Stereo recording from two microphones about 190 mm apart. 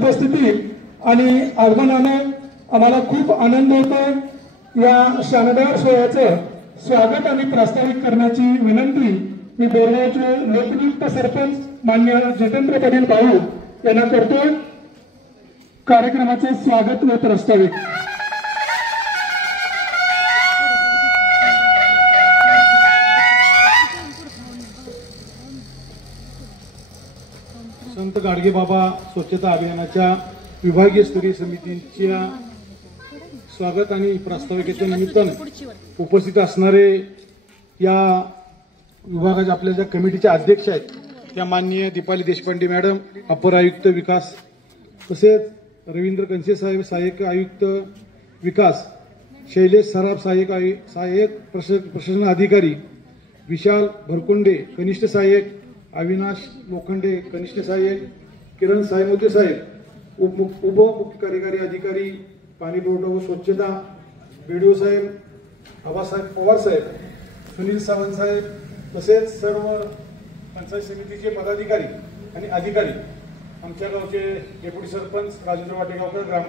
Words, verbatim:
उपस्थिती आणि आगमनाने आम्हाला खूप आनंद होतो। या शानदार सोहळ्याचं स्वागत आणि प्रास्ताविक करण्याची विनंती मी बोरगावचे लोकनियुक्त सरपंच मान्य जितेंद्र पाटील भाऊ यांना करतो। कार्यक्रमाचे स्वागत व प्रास्ताविक। संत गाडगे बाबा स्वच्छता अभियानाच्या विभागीय स्तरीय समितीच्या स्वागत आणि प्रास्ताविकेच्या निमित्ताने उपस्थित असणारे या विभागाच्या आपल्या ज्या कमिटीच्या अध्यक्ष आहेत त्या माननीय दीपाली देशपांडे मॅडम, अपर आयुक्त विकास, तसेच रवींद्र कंसे साहेब सहाय्यक आयुक्त विकास, शैलेश सराफ सहाय्यक सहाय्यक प्रशासन अधिकारी, विशाल भरकुंडे कनिष्ठ सहाय्यक, अविनाश लोखंडे कनिष्ठ सहाय्यक, किरण सायमोते साहेब उप उपमुख्य कार्यकारी अधिकारी पाणी पुरवठा व स्वच्छता, बीडीओ साहेब आबासाहेब पवार साहेब, सुनील सावंत साहेब, तसेच सर्व पंचायत समितीचे पदाधिकारी आणि अधिकारी, आमच्या गावचे डेप्युटी सरपंच राजेंद्र वाटेगावकर, ग्राम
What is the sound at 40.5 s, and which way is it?
A man's voice, 15° left (ahead or behind).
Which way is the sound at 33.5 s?
55° right (ahead or behind).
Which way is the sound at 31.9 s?
50° right (ahead or behind).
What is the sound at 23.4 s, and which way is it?
Music, 40° left (ahead or behind).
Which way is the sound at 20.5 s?
15° left (ahead or behind).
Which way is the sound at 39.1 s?
30° right (ahead or behind).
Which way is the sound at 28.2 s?
30° right (ahead or behind).